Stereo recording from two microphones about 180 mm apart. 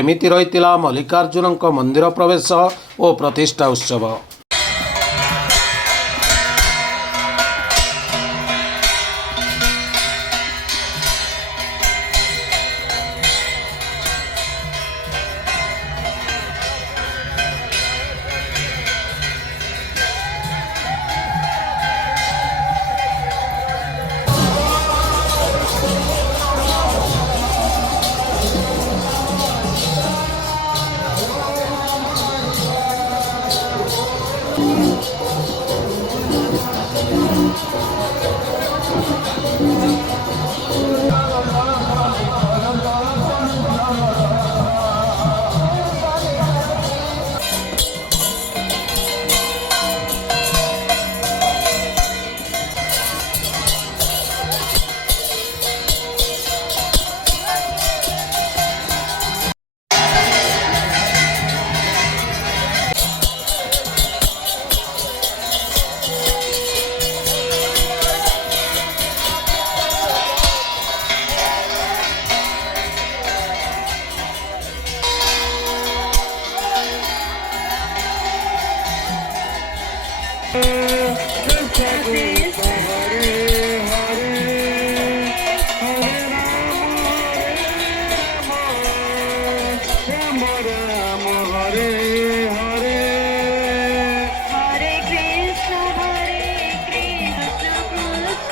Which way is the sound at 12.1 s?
60° right (ahead or behind).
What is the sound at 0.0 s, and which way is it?
Speech, 5° right (ahead or behind).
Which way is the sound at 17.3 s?
50° right (ahead or behind).